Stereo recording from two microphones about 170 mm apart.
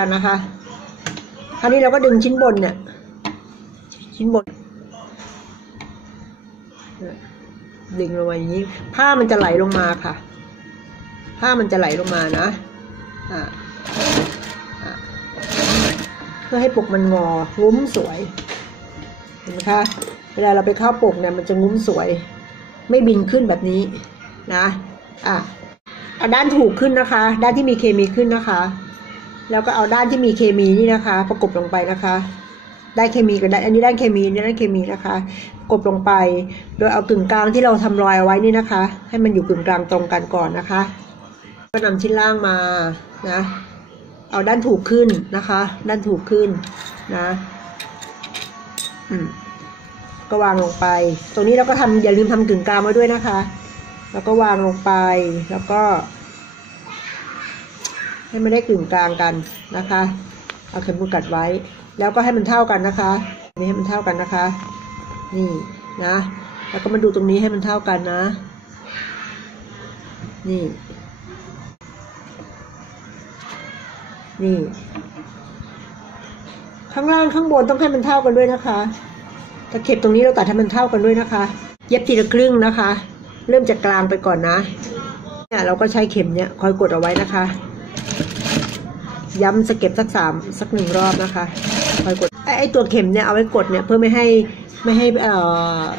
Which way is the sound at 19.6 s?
25° left (ahead or behind).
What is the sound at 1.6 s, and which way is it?
A woman's voice, 20° left (ahead or behind).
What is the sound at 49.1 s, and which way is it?
A woman's voice, 20° left (ahead or behind).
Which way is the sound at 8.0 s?
20° left (ahead or behind).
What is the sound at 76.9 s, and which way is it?
A woman's voice, 20° left (ahead or behind).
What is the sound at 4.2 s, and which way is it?
Speech, 10° left (ahead or behind).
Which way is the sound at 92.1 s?
20° left (ahead or behind).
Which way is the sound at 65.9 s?
25° left (ahead or behind).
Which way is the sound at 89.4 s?
20° left (ahead or behind).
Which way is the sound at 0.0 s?
25° left (ahead or behind).